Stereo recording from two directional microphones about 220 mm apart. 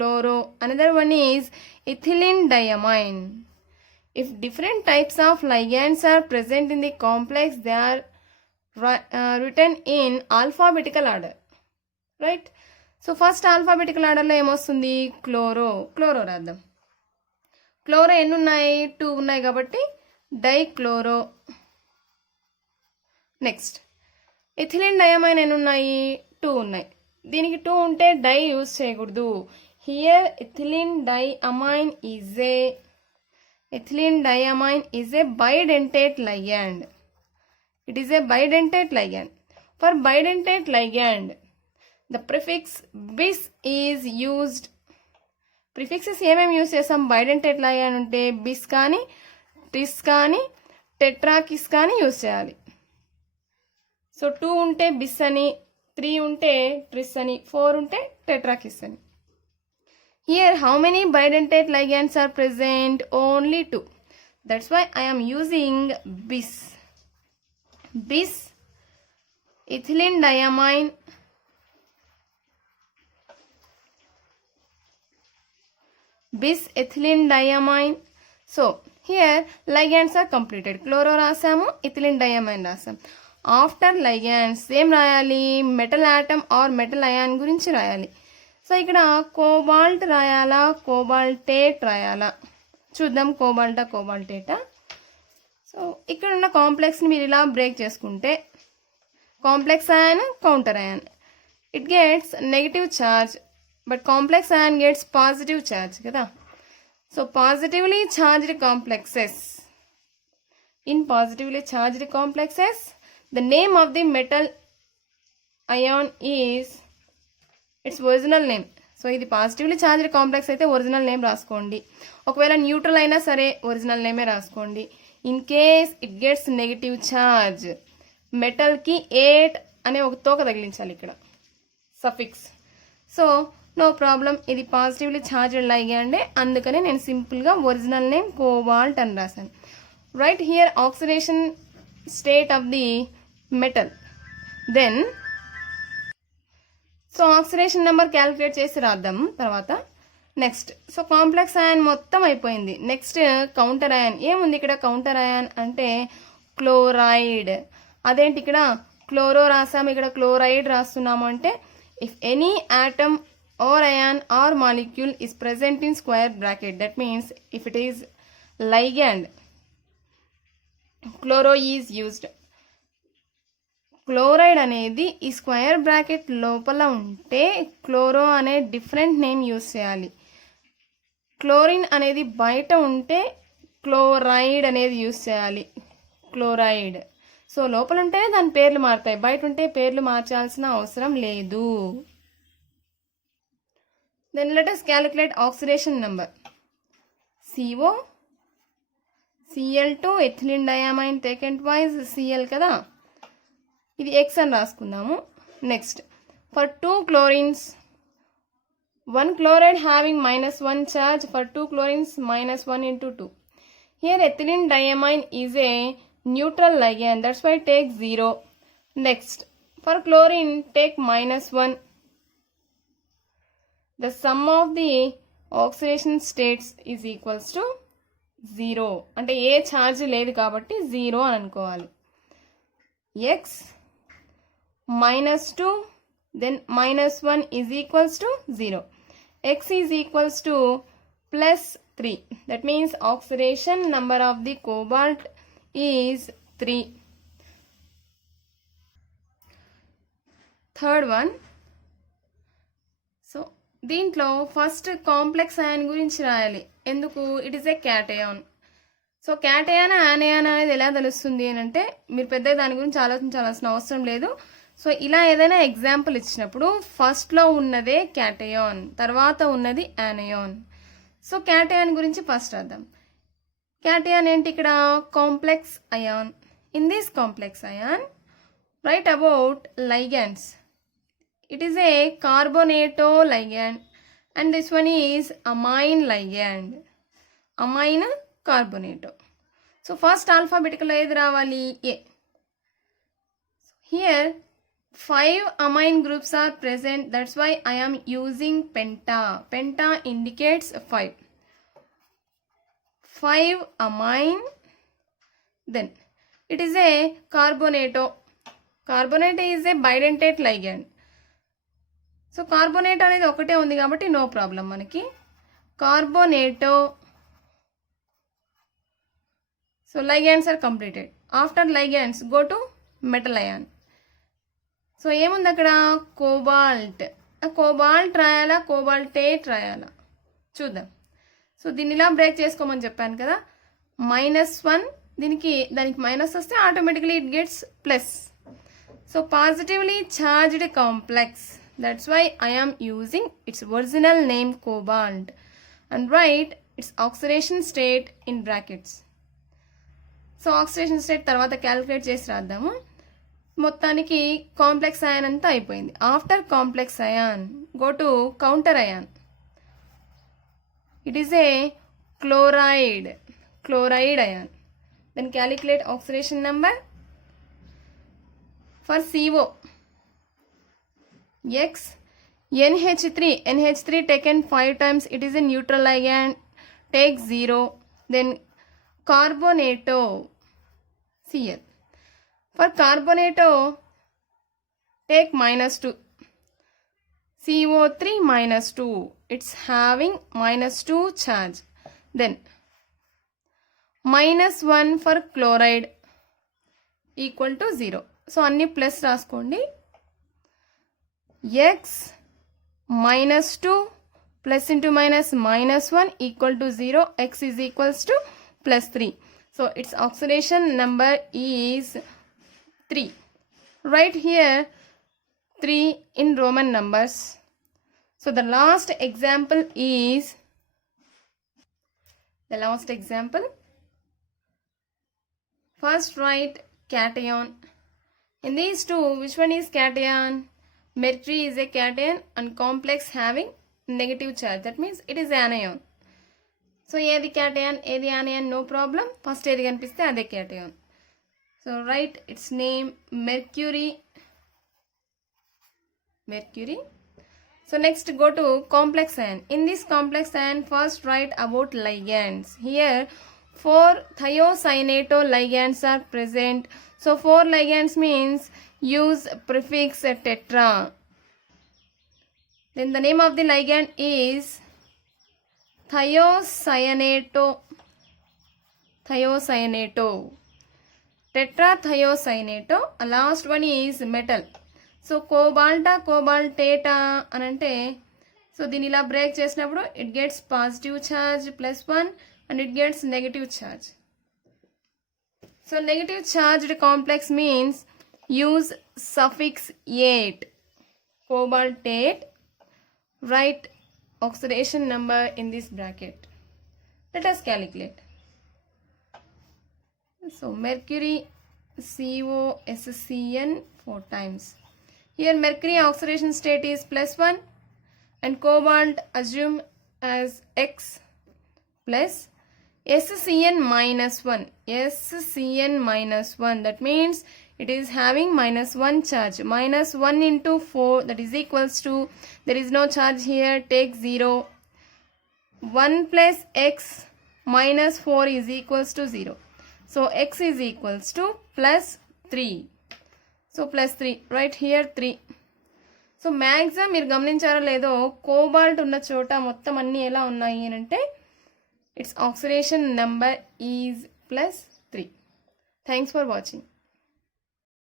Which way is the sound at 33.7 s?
35° right (ahead or behind).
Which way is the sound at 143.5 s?
35° right (ahead or behind).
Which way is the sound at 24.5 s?
35° right (ahead or behind).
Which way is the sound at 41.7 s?
30° right (ahead or behind).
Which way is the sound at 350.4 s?
45° right (ahead or behind).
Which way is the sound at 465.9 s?
45° right (ahead or behind).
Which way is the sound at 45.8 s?
35° right (ahead or behind).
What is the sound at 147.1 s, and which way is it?
A woman's voice, 35° right (ahead or behind).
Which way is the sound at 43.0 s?
35° right (ahead or behind).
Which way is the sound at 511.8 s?
40° right (ahead or behind).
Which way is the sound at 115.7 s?
30° right (ahead or behind).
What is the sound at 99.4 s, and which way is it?
A woman's voice, 35° right (ahead or behind).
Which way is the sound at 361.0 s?
45° right (ahead or behind).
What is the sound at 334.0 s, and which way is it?
A woman's voice, 45° right (ahead or behind).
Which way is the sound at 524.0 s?
40° right (ahead or behind).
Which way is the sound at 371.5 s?
45° right (ahead or behind).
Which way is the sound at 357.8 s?
45° right (ahead or behind).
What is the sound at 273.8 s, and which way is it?
A woman's voice, 45° right (ahead or behind).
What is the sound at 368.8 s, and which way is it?
A woman's voice, 45° right (ahead or behind).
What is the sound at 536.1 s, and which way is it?
A woman's voice, 40° right (ahead or behind).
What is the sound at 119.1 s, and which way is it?
A woman's voice, 40° right (ahead or behind).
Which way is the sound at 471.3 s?
40° right (ahead or behind).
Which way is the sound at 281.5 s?
45° right (ahead or behind).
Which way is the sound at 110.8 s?
30° right (ahead or behind).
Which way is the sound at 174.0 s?
30° right (ahead or behind).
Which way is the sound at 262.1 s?
45° right (ahead or behind).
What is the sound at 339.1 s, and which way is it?
A woman's voice, 45° right (ahead or behind).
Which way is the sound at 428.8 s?
40° right (ahead or behind).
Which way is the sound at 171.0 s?
30° right (ahead or behind).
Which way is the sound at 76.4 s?
30° right (ahead or behind).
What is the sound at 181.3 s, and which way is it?
A woman's voice, 35° right (ahead or behind).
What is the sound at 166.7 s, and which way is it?
A woman's voice, 35° right (ahead or behind).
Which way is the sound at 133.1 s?
40° right (ahead or behind).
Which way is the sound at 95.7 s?
35° right (ahead or behind).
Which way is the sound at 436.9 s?
45° right (ahead or behind).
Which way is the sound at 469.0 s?
40° right (ahead or behind).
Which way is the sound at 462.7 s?
45° right (ahead or behind).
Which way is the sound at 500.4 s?
45° right (ahead or behind).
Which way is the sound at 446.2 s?
45° right (ahead or behind).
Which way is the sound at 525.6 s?
40° right (ahead or behind).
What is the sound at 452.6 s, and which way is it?
A woman's voice, 40° right (ahead or behind).